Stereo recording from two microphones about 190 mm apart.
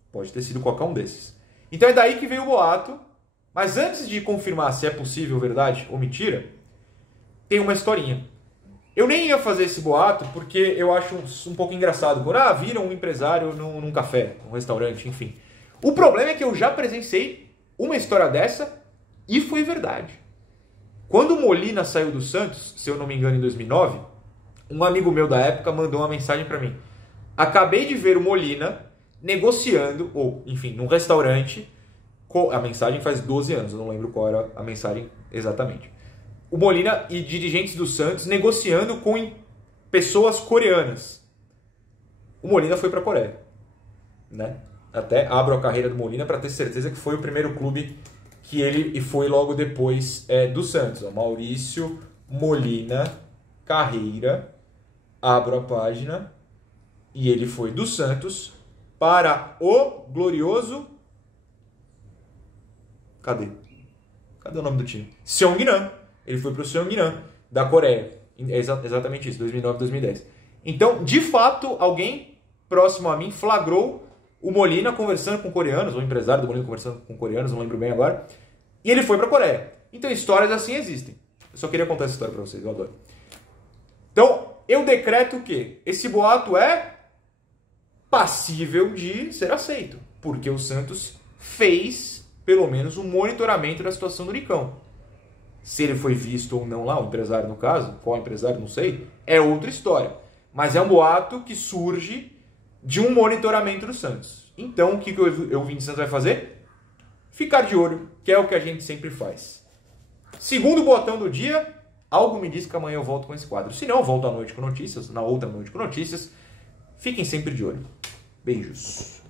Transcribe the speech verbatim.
Pode ter sido qualquer um desses. Então é daí que veio o boato. Mas antes de confirmar se é possível verdade ou mentira, tem uma historinha. Eu nem ia fazer esse boato porque eu acho um, um pouco engraçado. Quando ah, viram um empresário num, num café, num restaurante, enfim. O problema é que eu já presenciei uma história dessa e foi verdade. Quando o Molina saiu do Santos, se eu não me engano em dois mil e nove, um amigo meu da época mandou uma mensagem para mim. Acabei de ver o Molina negociando, ou enfim, num restaurante, a mensagem faz doze anos, eu não lembro qual era a mensagem exatamente. O Molina e dirigentes do Santos negociando com pessoas coreanas. O Molina foi para a Coreia. Né? Até abro a carreira do Molina para ter certeza que foi o primeiro clube que ele foi logo depois é, do Santos. Ó, Maurício Molina Carreira. Abro a página. E ele foi do Santos para o glorioso... Cadê? Cadê o nome do time? Seongnam. Ele foi para o Seongnam, da Coreia. É exatamente isso, dois mil e nove, dois mil e dez. Então, de fato, alguém próximo a mim flagrou o Molina conversando com coreanos, ou o empresário do Molina conversando com coreanos, não lembro bem agora. E ele foi para a Coreia. Então, histórias assim existem. Eu só queria contar essa história para vocês, eu adoro. Então, eu decreto que esse boato é passível de ser aceito. Porque o Santos fez, pelo menos, um monitoramento da situação do Nicão. Se ele foi visto ou não lá, o empresário no caso, qual empresário, não sei, é outra história. Mas é um boato que surge de um monitoramento do Santos. Então, o que o Eu Vim de Santos vai fazer? Ficar de olho, que é o que a gente sempre faz. Segundo botão do dia, algo me diz que amanhã eu volto com esse quadro. Se não, eu volto à noite com notícias, na outra noite com notícias. Fiquem sempre de olho. Beijos.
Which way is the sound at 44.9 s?
15° left (ahead or behind).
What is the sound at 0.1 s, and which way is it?
Speech, 10° left (ahead or behind).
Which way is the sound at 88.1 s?
10° left (ahead or behind).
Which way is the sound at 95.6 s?
10° left (ahead or behind).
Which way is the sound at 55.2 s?
15° left (ahead or behind).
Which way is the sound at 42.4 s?
10° left (ahead or behind).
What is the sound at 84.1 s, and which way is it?
A woman's voice, 10° left (ahead or behind).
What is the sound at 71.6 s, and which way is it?
A woman's voice, 10° left (ahead or behind).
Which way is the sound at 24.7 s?
10° left (ahead or behind).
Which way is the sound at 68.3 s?
15° left (ahead or behind).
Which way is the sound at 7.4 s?
10° left (ahead or behind).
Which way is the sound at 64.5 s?
15° left (ahead or behind).